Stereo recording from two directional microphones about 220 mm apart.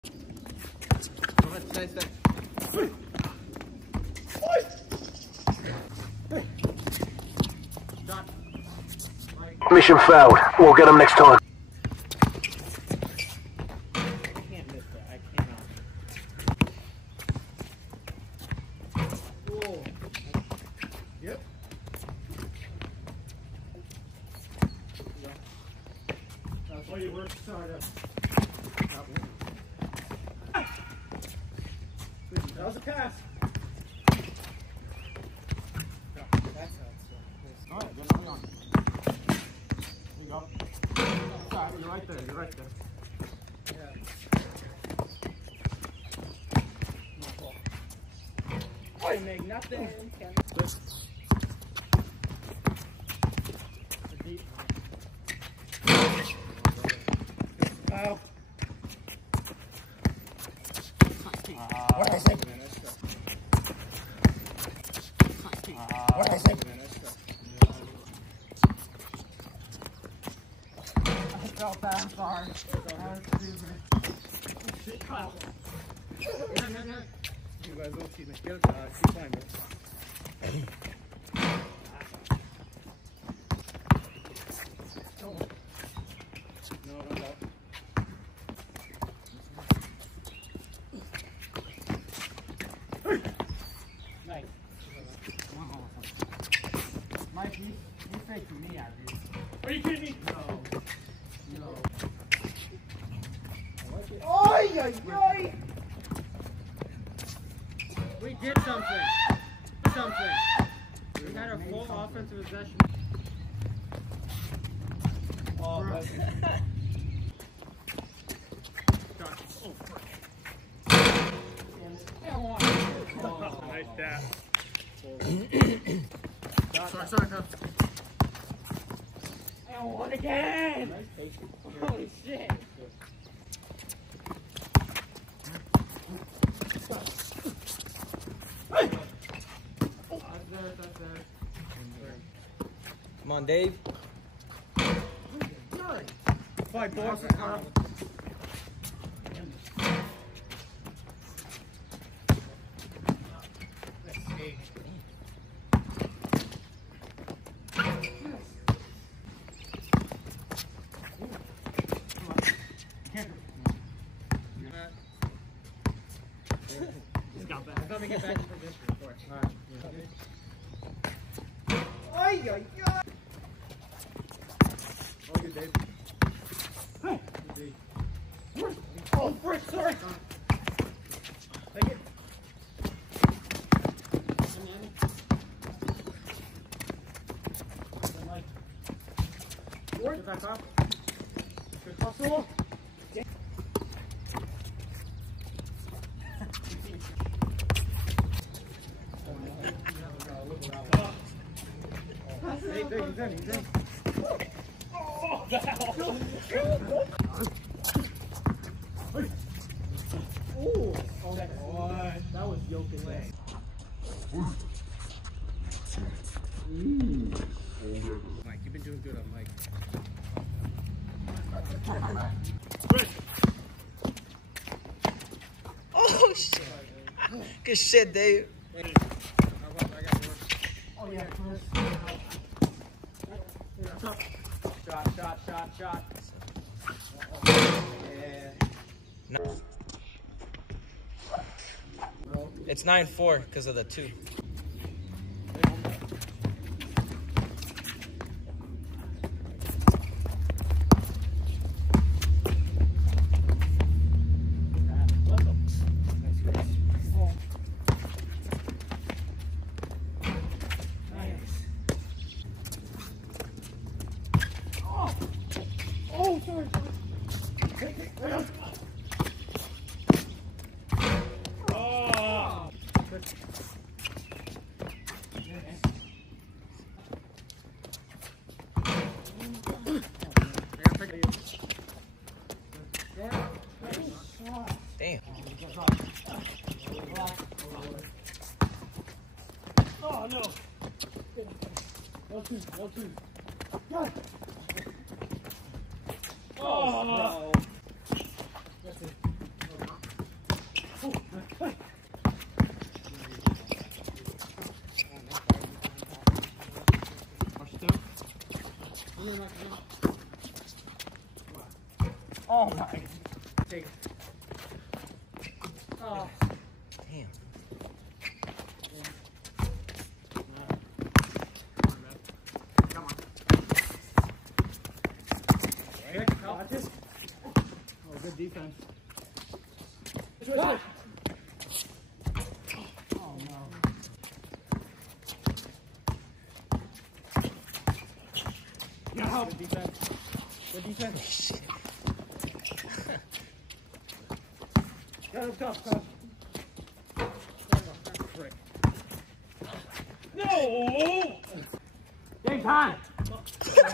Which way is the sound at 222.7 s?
15° right (ahead or behind).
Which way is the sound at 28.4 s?
10° right (ahead or behind).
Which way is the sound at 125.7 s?
50° left (ahead or behind).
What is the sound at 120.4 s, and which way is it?
Sliding door, 5° right (ahead or behind).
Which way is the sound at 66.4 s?
50° left (ahead or behind).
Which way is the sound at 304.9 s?
20° right (ahead or behind).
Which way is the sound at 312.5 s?
10° left (ahead or behind).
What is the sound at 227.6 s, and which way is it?
A man's voice, 40° left (ahead or behind).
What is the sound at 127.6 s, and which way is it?
Clip-clop, 15° right (ahead or behind).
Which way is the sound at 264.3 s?
5° right (ahead or behind).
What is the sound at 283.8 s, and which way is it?
Creak, 10° right (ahead or behind).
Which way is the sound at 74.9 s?
Centre (ahead or behind).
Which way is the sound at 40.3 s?
25° right (ahead or behind).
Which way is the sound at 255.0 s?
Centre (ahead or behind).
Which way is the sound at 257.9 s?
15° right (ahead or behind).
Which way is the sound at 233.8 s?
10° right (ahead or behind).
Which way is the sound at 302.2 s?
10° right (ahead or behind).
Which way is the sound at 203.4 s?
10° right (ahead or behind).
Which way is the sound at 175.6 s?
Centre (ahead or behind).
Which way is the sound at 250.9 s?
15° right (ahead or behind).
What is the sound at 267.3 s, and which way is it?
Clip-clop, 15° right (ahead or behind).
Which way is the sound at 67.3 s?
40° left (ahead or behind).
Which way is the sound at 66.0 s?
40° left (ahead or behind).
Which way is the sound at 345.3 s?
5° right (ahead or behind).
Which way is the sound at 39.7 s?
45° right (ahead or behind).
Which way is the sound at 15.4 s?
10° right (ahead or behind).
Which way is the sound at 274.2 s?
Centre (ahead or behind).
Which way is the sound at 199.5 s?
40° left (ahead or behind).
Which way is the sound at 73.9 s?
10° right (ahead or behind).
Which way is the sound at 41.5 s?
20° right (ahead or behind).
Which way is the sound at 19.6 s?
Centre (ahead or behind).